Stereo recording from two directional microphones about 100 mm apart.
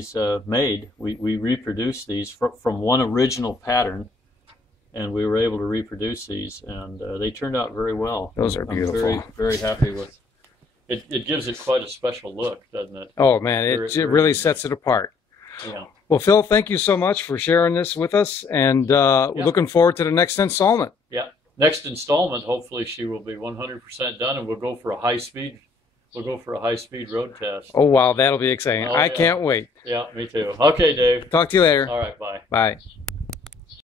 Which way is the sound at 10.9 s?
35° right (ahead or behind).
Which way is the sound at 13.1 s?
25° left (ahead or behind).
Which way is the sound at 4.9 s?
35° left (ahead or behind).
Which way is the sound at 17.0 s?
20° left (ahead or behind).